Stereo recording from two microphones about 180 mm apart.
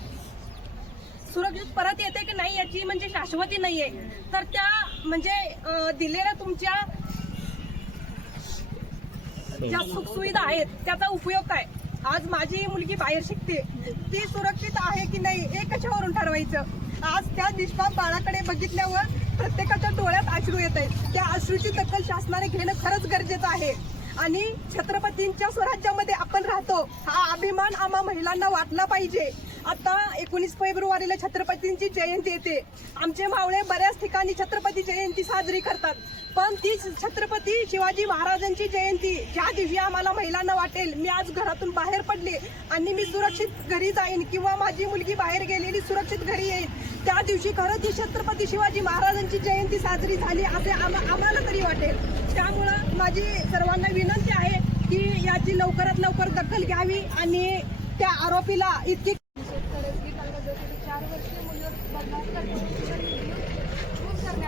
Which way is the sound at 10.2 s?
10° right (ahead or behind).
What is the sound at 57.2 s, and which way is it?
Speech, 35° right (ahead or behind).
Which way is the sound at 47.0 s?
15° right (ahead or behind).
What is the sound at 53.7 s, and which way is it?
Speech, 65° right (ahead or behind).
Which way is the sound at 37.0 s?
10° right (ahead or behind).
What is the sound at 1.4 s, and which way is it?
Speech, 10° right (ahead or behind).